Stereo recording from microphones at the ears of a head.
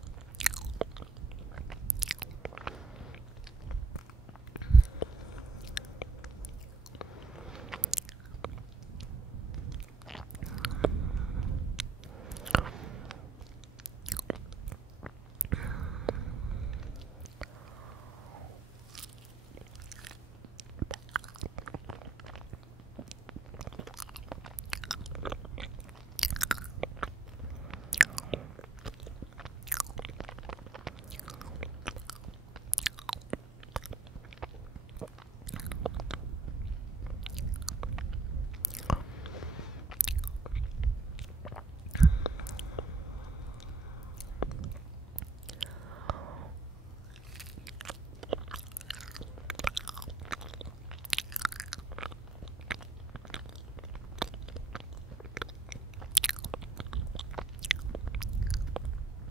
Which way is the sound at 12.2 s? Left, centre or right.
Right.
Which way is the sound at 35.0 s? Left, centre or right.
Right.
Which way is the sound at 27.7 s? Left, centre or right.
Right.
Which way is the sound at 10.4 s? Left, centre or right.
Right.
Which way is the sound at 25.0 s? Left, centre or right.
Right.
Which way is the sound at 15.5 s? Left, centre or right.
Right.